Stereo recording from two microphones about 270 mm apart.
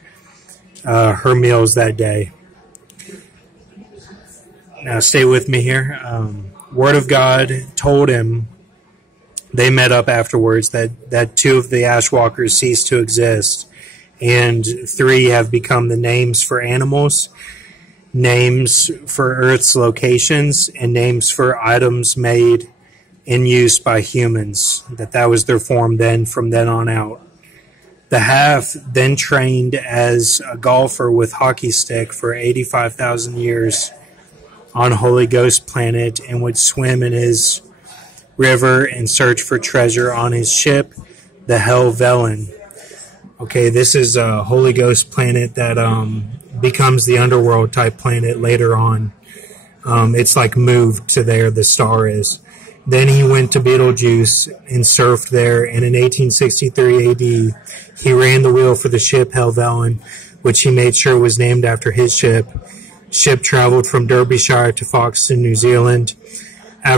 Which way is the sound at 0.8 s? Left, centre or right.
Centre.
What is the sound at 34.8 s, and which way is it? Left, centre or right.
Speech, centre.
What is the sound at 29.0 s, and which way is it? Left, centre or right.
Speech, centre.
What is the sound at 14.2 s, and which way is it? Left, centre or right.
Speech, centre.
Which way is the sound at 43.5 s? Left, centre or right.
Centre.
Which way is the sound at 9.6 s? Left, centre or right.
Centre.